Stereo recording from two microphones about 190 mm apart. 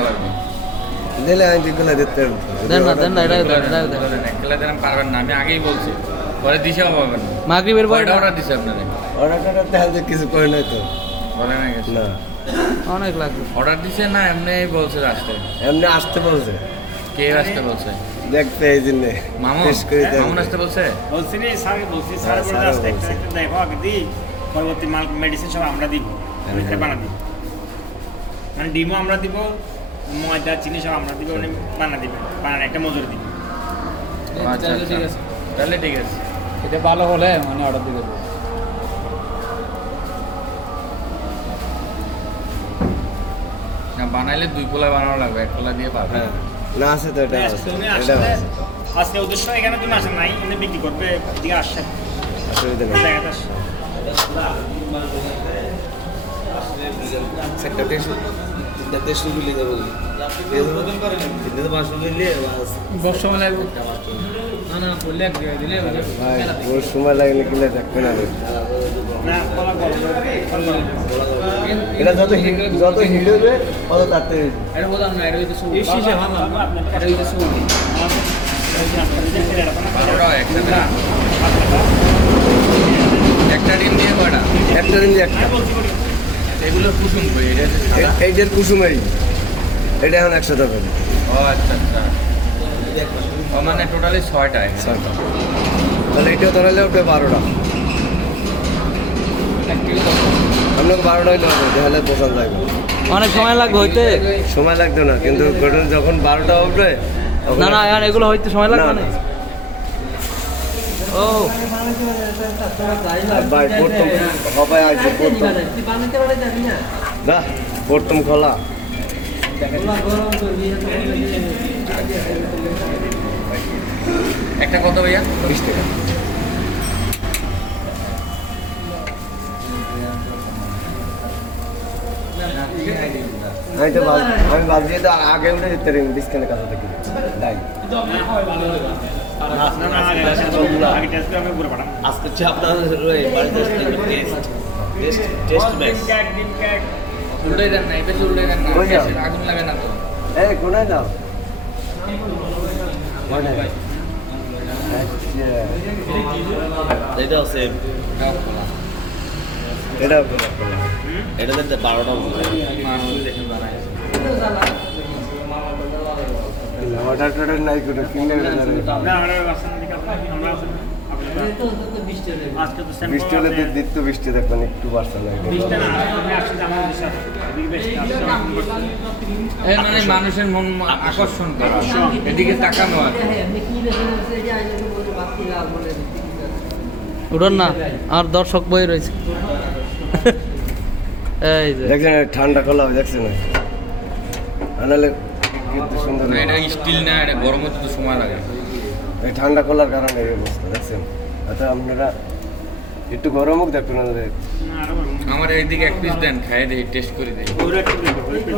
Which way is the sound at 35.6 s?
50° right (ahead or behind).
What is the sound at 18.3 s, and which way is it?
A man's voice, 65° left (ahead or behind).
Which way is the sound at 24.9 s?
55° left (ahead or behind).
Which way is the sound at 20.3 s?
60° right (ahead or behind).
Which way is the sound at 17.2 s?
55° right (ahead or behind).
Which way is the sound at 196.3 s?
60° right (ahead or behind).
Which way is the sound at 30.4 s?
50° left (ahead or behind).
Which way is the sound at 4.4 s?
55° right (ahead or behind).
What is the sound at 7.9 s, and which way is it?
A man's voice, 55° right (ahead or behind).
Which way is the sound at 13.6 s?
55° right (ahead or behind).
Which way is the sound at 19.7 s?
65° left (ahead or behind).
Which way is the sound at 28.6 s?
55° left (ahead or behind).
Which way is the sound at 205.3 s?
60° right (ahead or behind).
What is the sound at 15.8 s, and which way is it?
A man's voice, 65° left (ahead or behind).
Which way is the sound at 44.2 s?
55° right (ahead or behind).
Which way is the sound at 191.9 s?
45° left (ahead or behind).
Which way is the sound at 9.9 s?
65° left (ahead or behind).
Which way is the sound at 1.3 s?
65° left (ahead or behind).